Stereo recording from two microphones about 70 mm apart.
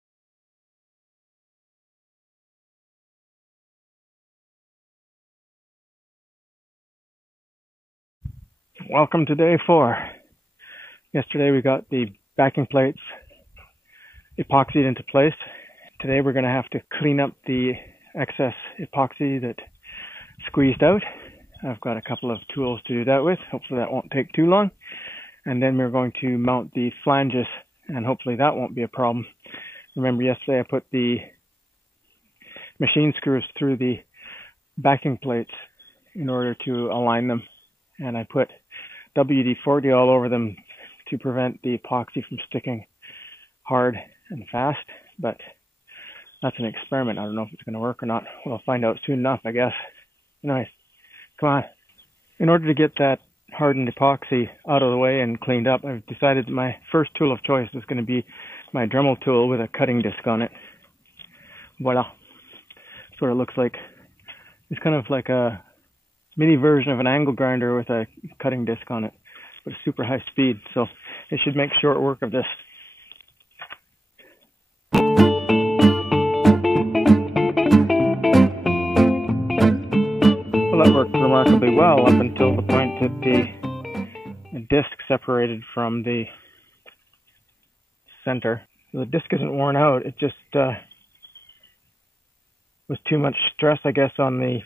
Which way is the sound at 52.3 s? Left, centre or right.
Left.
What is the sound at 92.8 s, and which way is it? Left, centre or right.
Speech, left.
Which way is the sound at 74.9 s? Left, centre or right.
Centre.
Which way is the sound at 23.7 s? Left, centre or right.
Left.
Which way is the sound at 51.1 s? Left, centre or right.
Left.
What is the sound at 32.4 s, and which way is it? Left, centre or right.
Speech, left.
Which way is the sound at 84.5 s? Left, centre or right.
Left.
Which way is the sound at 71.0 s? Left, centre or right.
Left.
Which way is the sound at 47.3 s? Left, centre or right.
Left.